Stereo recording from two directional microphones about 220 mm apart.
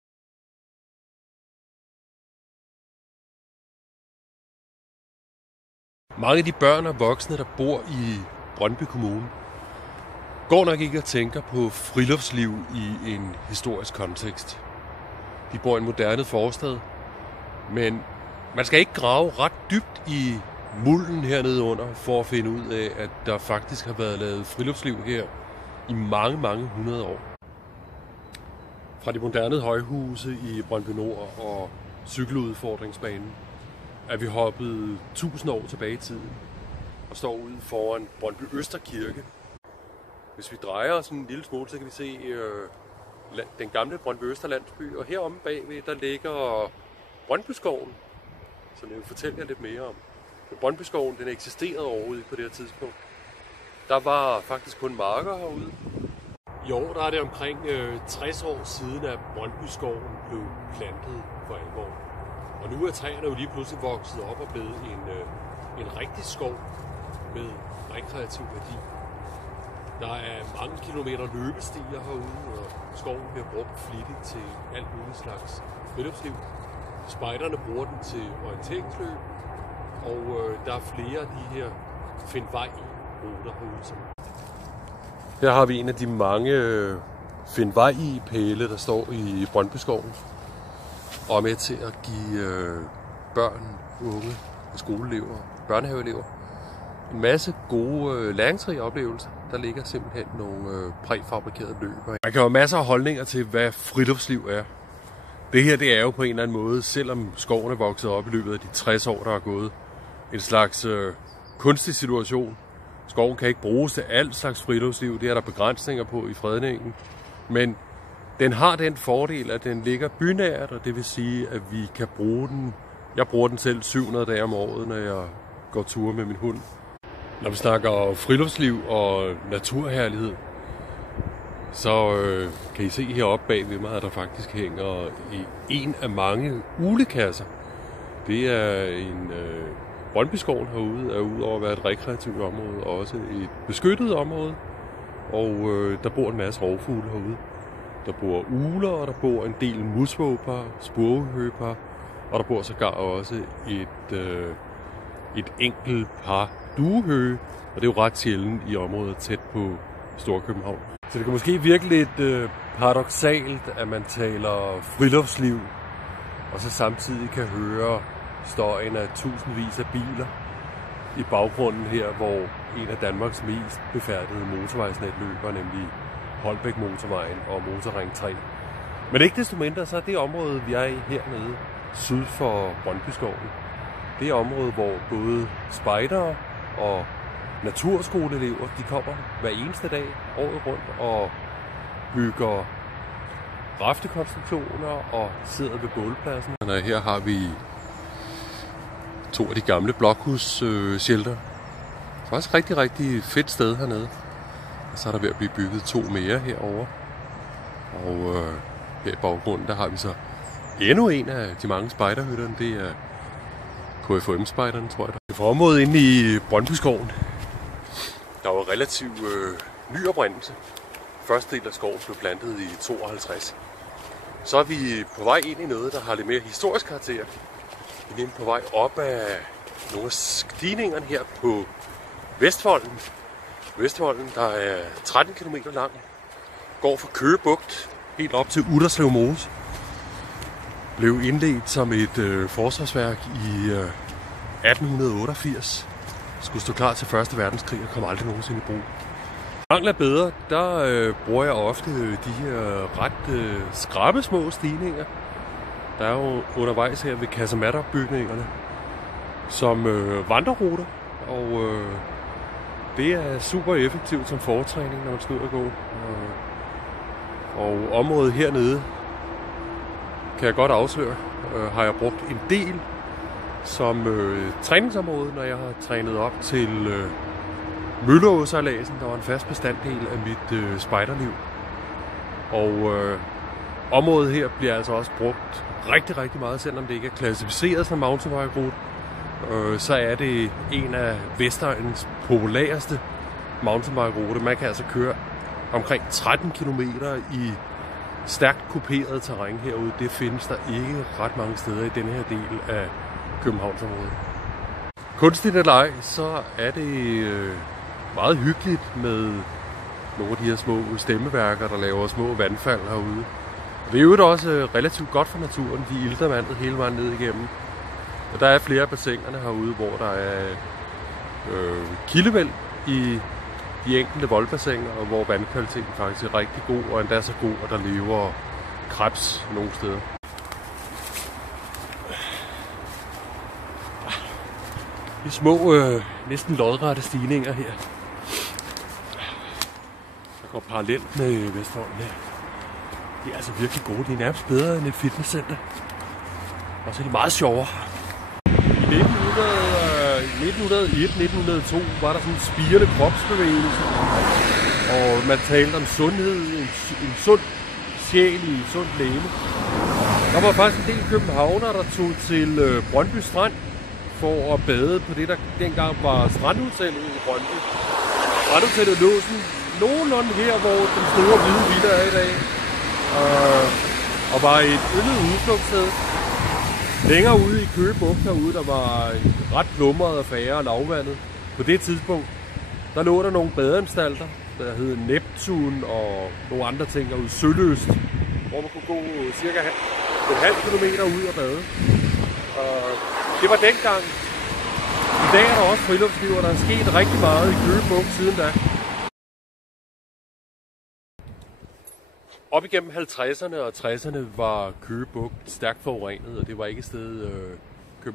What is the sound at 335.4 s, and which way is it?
Speech, centre (ahead or behind).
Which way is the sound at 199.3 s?
Centre (ahead or behind).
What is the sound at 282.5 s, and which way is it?
Speech, 5° right (ahead or behind).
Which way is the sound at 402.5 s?
5° left (ahead or behind).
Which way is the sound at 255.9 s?
Centre (ahead or behind).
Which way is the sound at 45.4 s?
Centre (ahead or behind).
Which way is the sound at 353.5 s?
25° left (ahead or behind).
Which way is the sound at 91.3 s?
Centre (ahead or behind).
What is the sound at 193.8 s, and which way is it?
Speech, 5° left (ahead or behind).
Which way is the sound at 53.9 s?
Centre (ahead or behind).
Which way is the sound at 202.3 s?
Centre (ahead or behind).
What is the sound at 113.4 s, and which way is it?
Speech, 10° left (ahead or behind).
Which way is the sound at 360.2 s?
50° right (ahead or behind).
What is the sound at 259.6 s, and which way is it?
Speech, 5° left (ahead or behind).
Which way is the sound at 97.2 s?
Centre (ahead or behind).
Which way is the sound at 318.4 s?
10° right (ahead or behind).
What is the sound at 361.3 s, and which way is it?
Speech, 10° left (ahead or behind).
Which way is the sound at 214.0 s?
Centre (ahead or behind).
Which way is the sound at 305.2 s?
5° right (ahead or behind).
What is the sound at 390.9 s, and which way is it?
Speech, 45° left (ahead or behind).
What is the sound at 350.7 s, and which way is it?
Speech, 10° left (ahead or behind).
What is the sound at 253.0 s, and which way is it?
Speech, centre (ahead or behind).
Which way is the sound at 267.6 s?
Centre (ahead or behind).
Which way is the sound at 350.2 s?
45° left (ahead or behind).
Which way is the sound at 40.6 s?
Centre (ahead or behind).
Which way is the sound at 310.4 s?
5° right (ahead or behind).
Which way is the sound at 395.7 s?
45° left (ahead or behind).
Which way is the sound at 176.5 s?
10° left (ahead or behind).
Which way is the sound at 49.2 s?
Centre (ahead or behind).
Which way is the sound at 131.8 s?
Centre (ahead or behind).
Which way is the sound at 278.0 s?
Centre (ahead or behind).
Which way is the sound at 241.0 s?
Centre (ahead or behind).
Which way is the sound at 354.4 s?
50° right (ahead or behind).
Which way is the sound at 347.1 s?
5° right (ahead or behind).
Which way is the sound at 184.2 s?
10° left (ahead or behind).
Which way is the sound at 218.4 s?
Centre (ahead or behind).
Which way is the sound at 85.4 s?
Centre (ahead or behind).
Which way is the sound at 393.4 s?
10° left (ahead or behind).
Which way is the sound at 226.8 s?
5° right (ahead or behind).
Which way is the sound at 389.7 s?
30° right (ahead or behind).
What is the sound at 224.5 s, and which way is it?
Speech, 5° right (ahead or behind).